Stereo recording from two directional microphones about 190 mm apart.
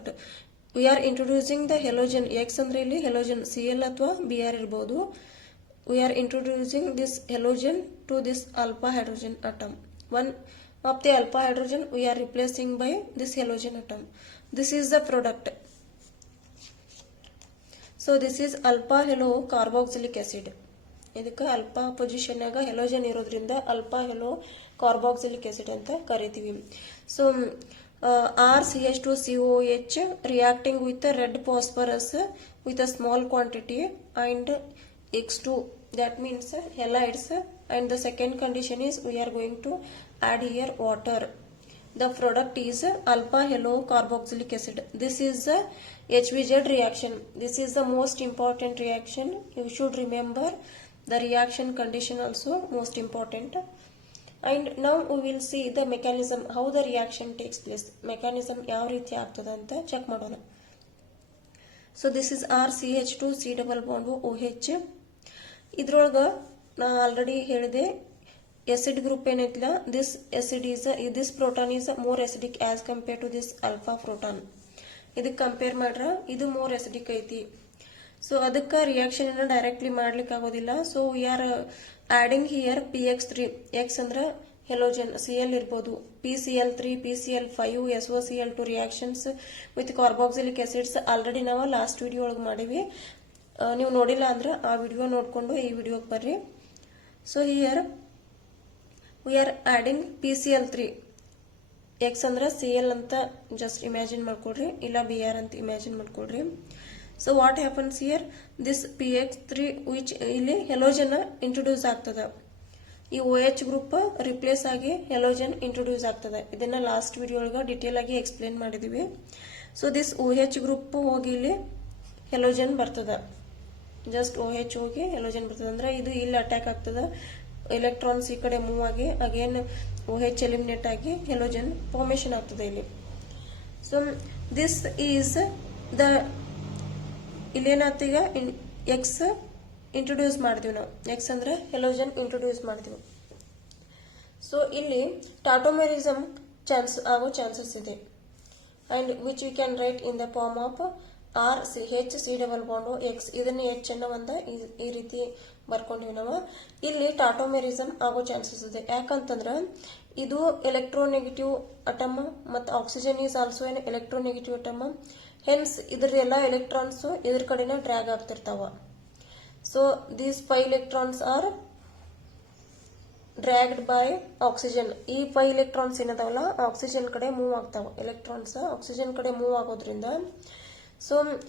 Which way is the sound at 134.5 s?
50° left (ahead or behind).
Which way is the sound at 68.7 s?
50° left (ahead or behind).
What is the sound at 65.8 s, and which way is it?
A woman's voice, 50° left (ahead or behind).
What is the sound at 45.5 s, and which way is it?
A woman's voice, 50° left (ahead or behind).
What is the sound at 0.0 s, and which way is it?
Speech, 55° left (ahead or behind).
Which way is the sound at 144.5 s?
25° left (ahead or behind).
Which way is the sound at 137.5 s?
55° left (ahead or behind).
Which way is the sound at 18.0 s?
55° left (ahead or behind).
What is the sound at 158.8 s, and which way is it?
A woman's voice, 25° left (ahead or behind).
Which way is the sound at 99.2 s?
50° left (ahead or behind).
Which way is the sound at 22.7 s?
45° left (ahead or behind).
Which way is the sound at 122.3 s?
45° left (ahead or behind).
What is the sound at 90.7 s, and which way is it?
A woman's voice, 35° left (ahead or behind).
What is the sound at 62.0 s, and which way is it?
A woman's voice, 50° left (ahead or behind).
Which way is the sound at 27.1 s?
45° left (ahead or behind).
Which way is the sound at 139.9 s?
50° left (ahead or behind).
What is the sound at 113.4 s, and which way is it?
A woman's voice, 45° left (ahead or behind).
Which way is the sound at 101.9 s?
40° left (ahead or behind).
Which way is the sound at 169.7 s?
20° left (ahead or behind).